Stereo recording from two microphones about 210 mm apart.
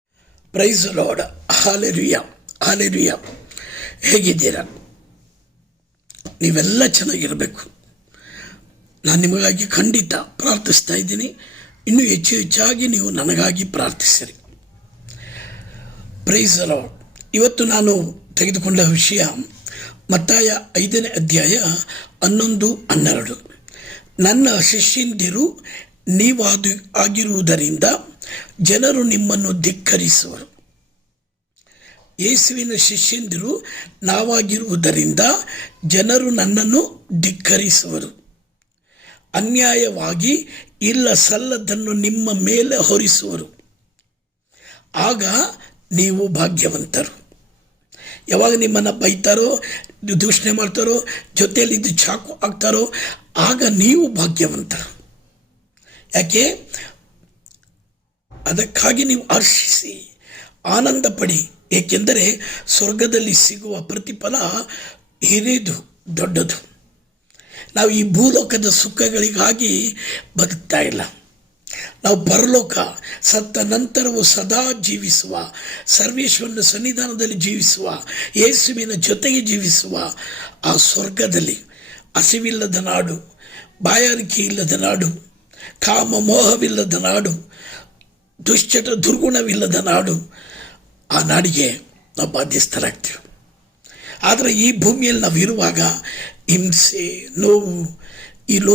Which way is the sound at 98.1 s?
10° left (ahead or behind).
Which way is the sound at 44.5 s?
5° left (ahead or behind).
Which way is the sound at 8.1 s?
75° left (ahead or behind).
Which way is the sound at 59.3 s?
5° left (ahead or behind).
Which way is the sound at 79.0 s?
5° left (ahead or behind).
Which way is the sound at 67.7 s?
5° left (ahead or behind).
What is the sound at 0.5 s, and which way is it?
Speech, 5° left (ahead or behind).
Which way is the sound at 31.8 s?
5° left (ahead or behind).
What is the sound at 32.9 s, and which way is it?
Speech, 5° left (ahead or behind).